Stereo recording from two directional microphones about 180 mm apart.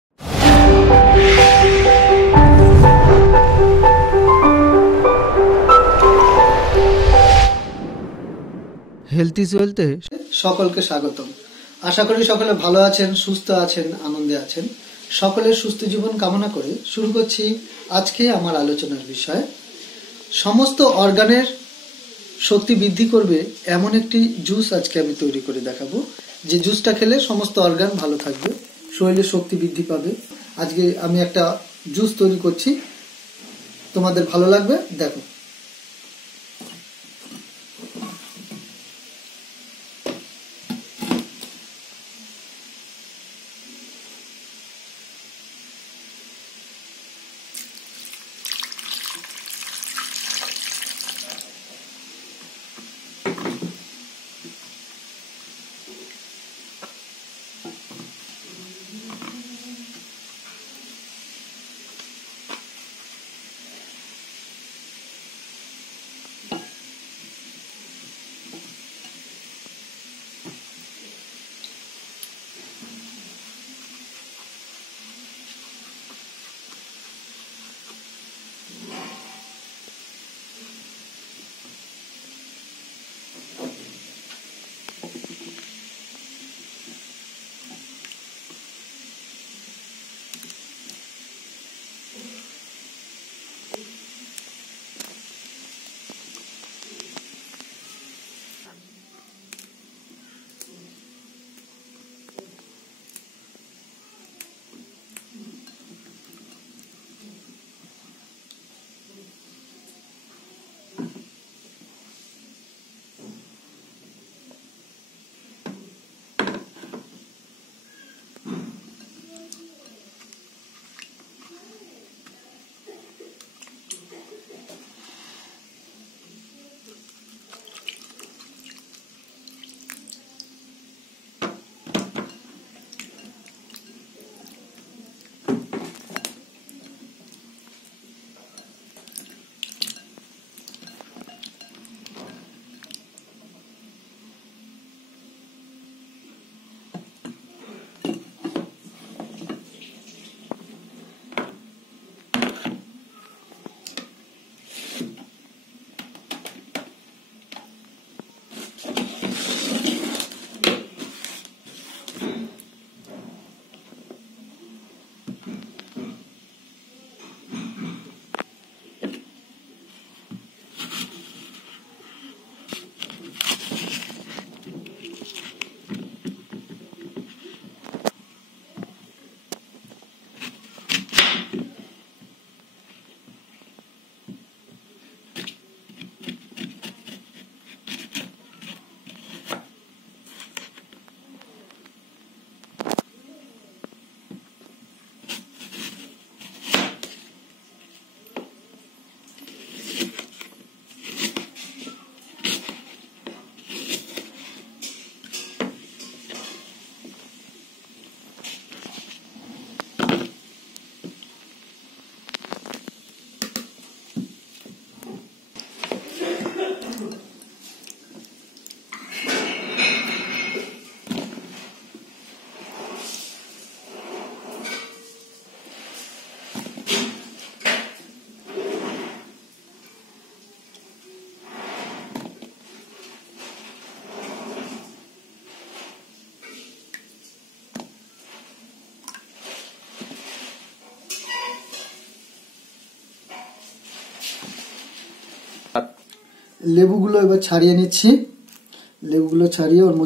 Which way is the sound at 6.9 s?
Centre (ahead or behind).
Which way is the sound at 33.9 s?
20° right (ahead or behind).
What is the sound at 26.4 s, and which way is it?
Speech, 10° right (ahead or behind).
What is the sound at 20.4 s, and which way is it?
A man's voice, 10° right (ahead or behind).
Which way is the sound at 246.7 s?
25° right (ahead or behind).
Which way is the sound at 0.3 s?
Centre (ahead or behind).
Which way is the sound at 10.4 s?
10° right (ahead or behind).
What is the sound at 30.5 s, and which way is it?
Speech, 20° right (ahead or behind).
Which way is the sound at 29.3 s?
10° right (ahead or behind).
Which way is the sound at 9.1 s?
Centre (ahead or behind).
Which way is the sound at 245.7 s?
Centre (ahead or behind).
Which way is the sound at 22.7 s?
10° right (ahead or behind).